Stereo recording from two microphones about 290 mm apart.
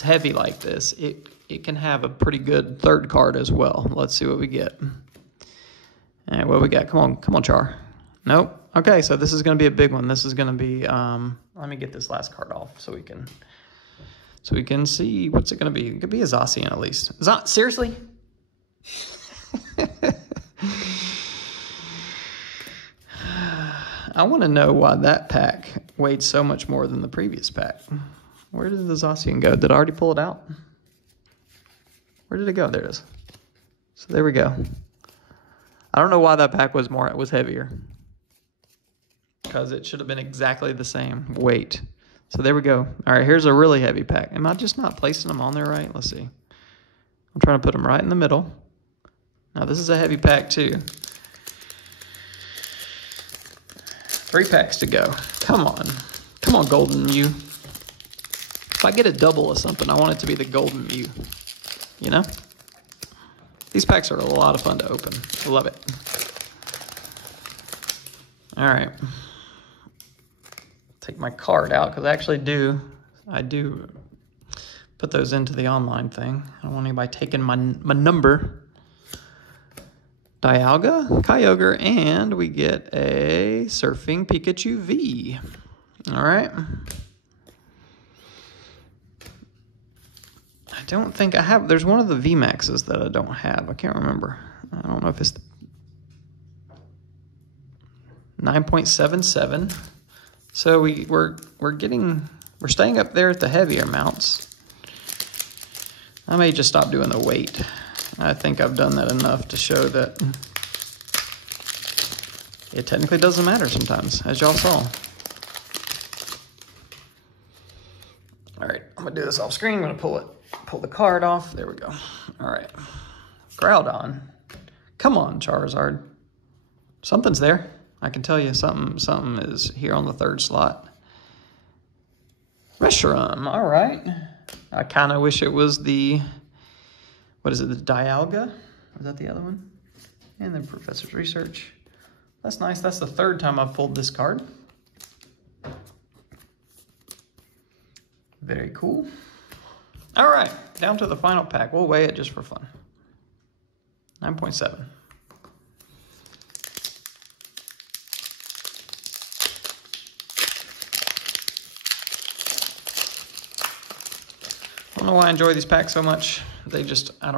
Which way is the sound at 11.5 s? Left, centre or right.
Centre.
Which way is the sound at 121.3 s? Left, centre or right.
Centre.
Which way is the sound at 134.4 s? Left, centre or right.
Centre.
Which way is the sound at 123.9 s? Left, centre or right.
Centre.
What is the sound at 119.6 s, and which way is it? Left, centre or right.
Speech, centre.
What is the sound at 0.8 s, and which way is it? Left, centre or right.
Speech, right.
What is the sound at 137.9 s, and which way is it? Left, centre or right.
Speech, right.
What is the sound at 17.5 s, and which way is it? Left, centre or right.
Speech, centre.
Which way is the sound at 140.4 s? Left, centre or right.
Right.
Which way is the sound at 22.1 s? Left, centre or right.
Left.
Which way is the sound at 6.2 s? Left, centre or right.
Left.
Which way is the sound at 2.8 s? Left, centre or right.
Left.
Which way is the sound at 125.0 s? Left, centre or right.
Right.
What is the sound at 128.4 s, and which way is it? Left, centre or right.
Speech, right.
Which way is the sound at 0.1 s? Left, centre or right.
Left.